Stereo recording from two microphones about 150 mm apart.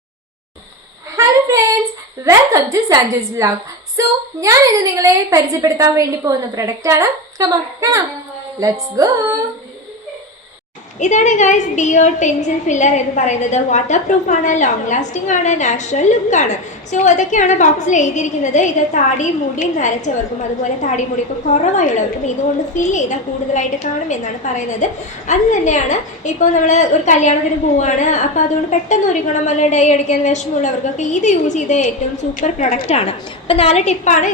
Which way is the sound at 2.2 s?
20° right (ahead or behind).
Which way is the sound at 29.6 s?
50° left (ahead or behind).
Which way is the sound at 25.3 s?
55° left (ahead or behind).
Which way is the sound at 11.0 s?
55° left (ahead or behind).